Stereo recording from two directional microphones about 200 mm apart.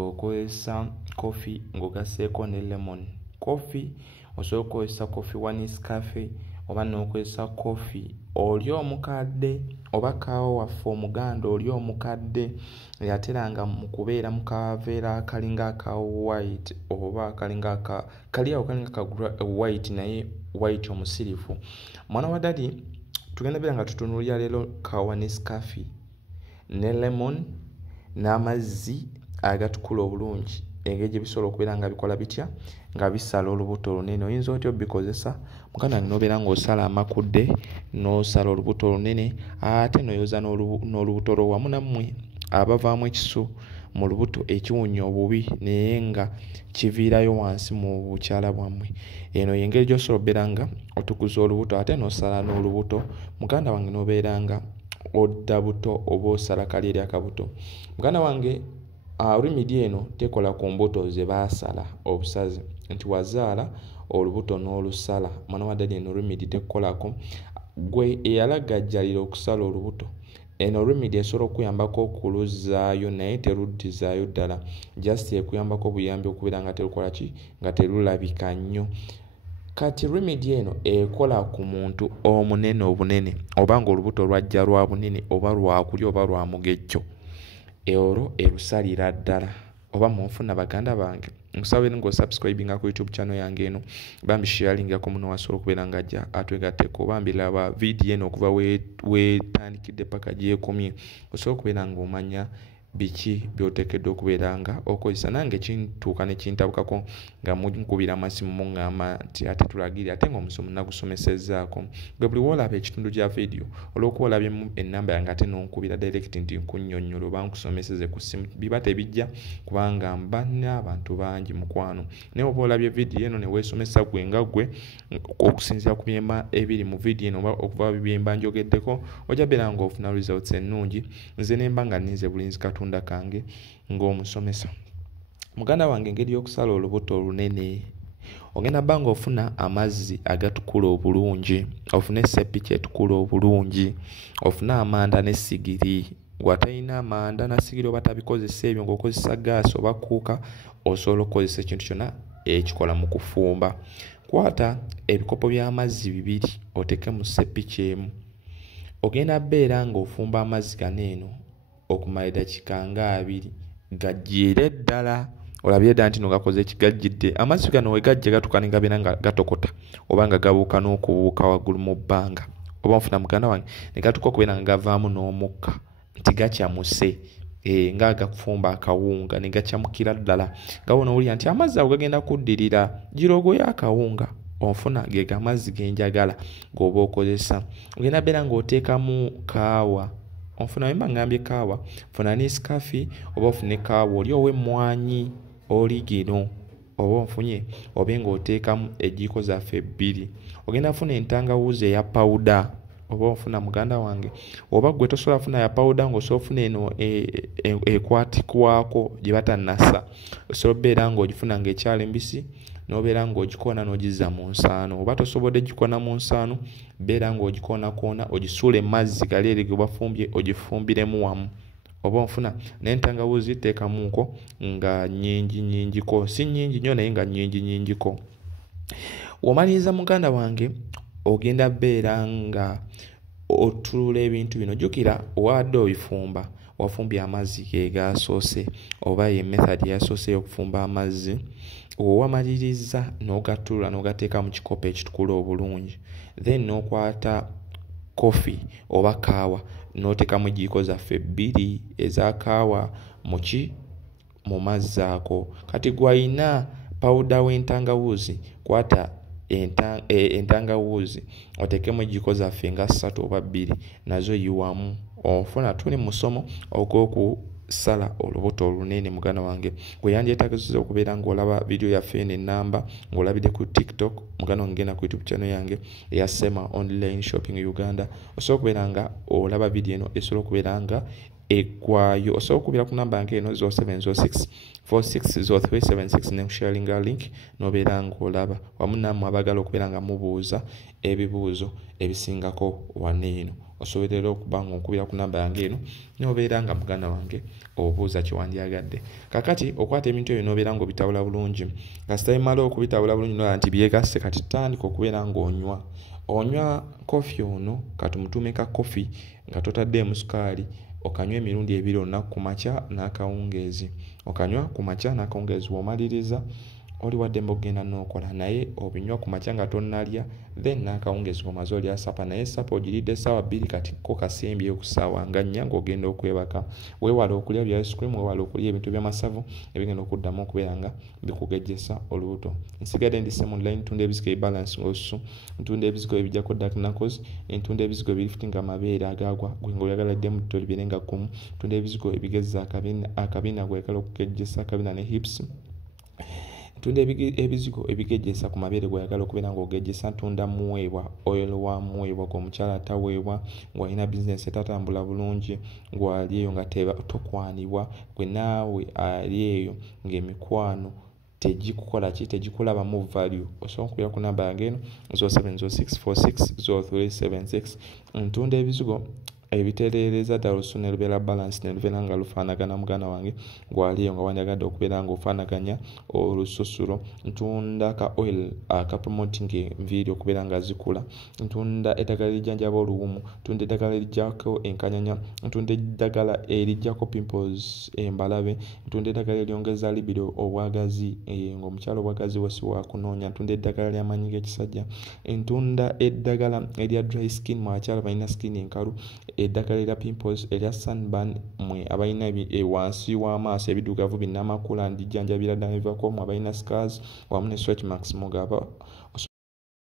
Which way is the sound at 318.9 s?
35° right (ahead or behind).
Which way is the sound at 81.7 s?
60° right (ahead or behind).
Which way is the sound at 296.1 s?
40° right (ahead or behind).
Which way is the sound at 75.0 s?
30° right (ahead or behind).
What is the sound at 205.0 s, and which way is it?
Speech, 35° right (ahead or behind).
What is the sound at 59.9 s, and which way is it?
Speech, 35° right (ahead or behind).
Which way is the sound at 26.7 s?
5° right (ahead or behind).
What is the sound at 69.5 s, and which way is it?
Speech, 45° right (ahead or behind).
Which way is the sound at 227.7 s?
40° right (ahead or behind).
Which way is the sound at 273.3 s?
35° right (ahead or behind).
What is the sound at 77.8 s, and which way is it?
Speech, 45° right (ahead or behind).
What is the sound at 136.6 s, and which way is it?
Speech, 50° right (ahead or behind).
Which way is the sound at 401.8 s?
35° right (ahead or behind).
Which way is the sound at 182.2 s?
40° right (ahead or behind).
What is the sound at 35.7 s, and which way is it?
Speech, 25° right (ahead or behind).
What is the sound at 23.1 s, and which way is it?
Speech, 5° right (ahead or behind).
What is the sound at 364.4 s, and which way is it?
Speech, 35° right (ahead or behind).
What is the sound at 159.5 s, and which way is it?
Speech, 40° right (ahead or behind).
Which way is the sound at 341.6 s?
30° right (ahead or behind).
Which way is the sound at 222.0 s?
40° right (ahead or behind).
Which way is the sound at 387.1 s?
30° right (ahead or behind).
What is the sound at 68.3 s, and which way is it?
Speech, 35° right (ahead or behind).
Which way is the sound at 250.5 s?
35° right (ahead or behind).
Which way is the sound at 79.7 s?
30° right (ahead or behind).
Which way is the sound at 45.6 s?
40° right (ahead or behind).